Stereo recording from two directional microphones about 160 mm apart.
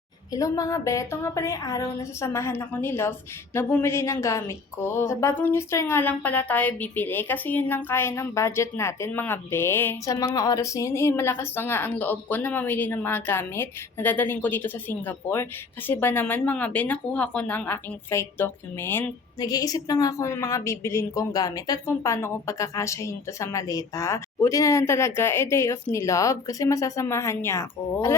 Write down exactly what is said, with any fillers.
Hello mga be, ito nga pala yung araw na sasamahan ako ni Love na bumili ng gamit ko. Sa bagong new store nga lang pala tayo bibili kasi yun lang kaya ng budget natin mga be. Sa mga oras na yun, eh, malakas na nga ang loob ko na mamili ng mga gamit na dadaling ko dito sa Singapore. Kasi ba naman mga be, nakuha ko na ang aking flight document. Nag-iisip na nga ako ng mga bibilin kong gamit at kung paano kong pagkakasyahin to sa maleta. Buti na lang talaga, eh day off ni Love kasi masasamahan niya ako.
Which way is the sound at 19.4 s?
25° left (ahead or behind).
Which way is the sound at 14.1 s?
10° left (ahead or behind).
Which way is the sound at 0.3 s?
20° left (ahead or behind).